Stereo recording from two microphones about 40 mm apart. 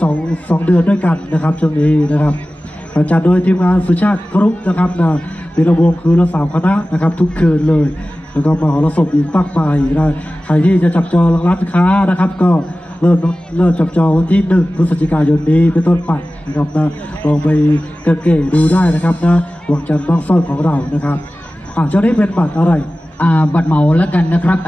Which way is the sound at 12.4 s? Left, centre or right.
Left.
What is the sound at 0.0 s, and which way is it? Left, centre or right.
A man's voice, left.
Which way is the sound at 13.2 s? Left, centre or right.
Left.